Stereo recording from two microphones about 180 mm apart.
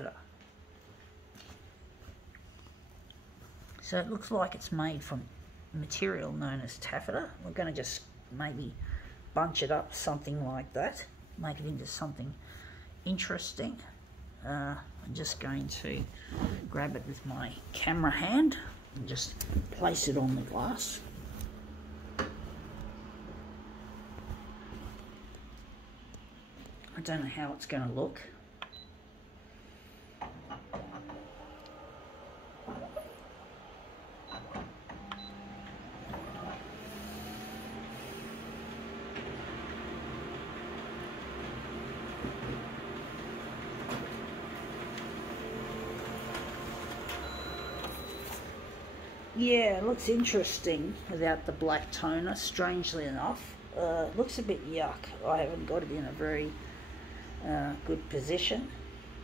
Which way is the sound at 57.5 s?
15° left (ahead or behind).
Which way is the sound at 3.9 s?
15° left (ahead or behind).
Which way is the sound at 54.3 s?
5° left (ahead or behind).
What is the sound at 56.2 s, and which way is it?
Speech, 5° left (ahead or behind).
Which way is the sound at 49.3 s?
10° left (ahead or behind).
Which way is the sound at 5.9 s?
10° left (ahead or behind).